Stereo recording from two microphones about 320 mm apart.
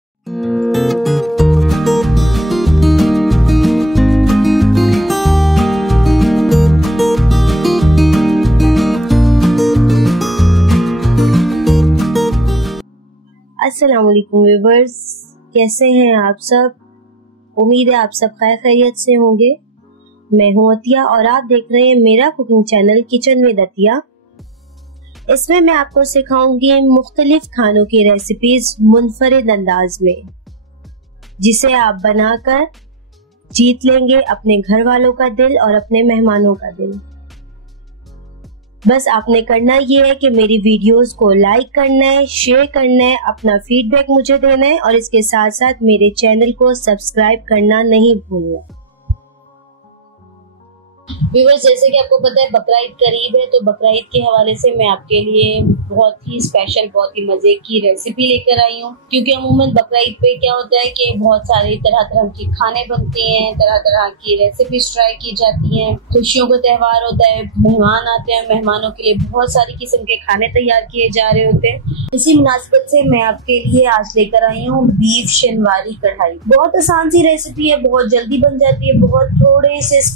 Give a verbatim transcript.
अस्सलामुअलैकुम व्यूअर्स, कैसे हैं आप सब। उम्मीद है आप सब खैर खैरियत से होंगे। मैं हूं अतिया और आप देख रहे हैं मेरा cooking channel kitchen with Atiya. इसमें मैं आपको सिखाऊंगी मुख्तलिफ खानों की रेसिपीज मुनफरिद अंदाज में, जिसे आप बनाकर जीत लेंगे अपने घर वालों का दिल और अपने मेहमानों का दिल। बस आपने करना ये है कि मेरी वीडियोस को लाइक करना है, शेयर करना है, अपना फीडबैक मुझे देना है और इसके साथ साथ मेरे चैनल को सब्सक्राइब करना नहीं भूलना। व्यूअर्स, जैसे कि आपको पता है बकरा ईद करीब है, तो बकरा ईद के हवाले से मैं आपके लिए बहुत ही स्पेशल, बहुत ही मजे की रेसिपी लेकर आई हूँ। क्योंकि अमूमन बकरा ईद पे क्या होता है कि बहुत सारे तरह तरह के खाने बनते हैं, तरह तरह की रेसिपीज ट्राई की जाती हैं। खुशियों का त्यौहार होता है, मेहमान आते हैं, मेहमानों के लिए बहुत सारी किस्म के खाने तैयार किए जा रहे होते हैं। इसी मुनासिबत से मैं आपके लिए आज लेकर आई हूँ बीफ शनवारी कढ़ाई। बहुत आसान सी रेसिपी है, बहुत जल्दी बन जाती है, बहुत थोड़े से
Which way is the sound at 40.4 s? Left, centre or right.
Right.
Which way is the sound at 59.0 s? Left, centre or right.
Centre.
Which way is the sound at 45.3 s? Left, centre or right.
Right.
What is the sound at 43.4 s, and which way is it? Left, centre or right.
A woman's voice, right.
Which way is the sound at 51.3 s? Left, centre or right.
Centre.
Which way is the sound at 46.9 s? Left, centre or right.
Right.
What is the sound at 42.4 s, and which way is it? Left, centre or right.
Speech, centre.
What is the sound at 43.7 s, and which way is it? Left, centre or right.
Speech, right.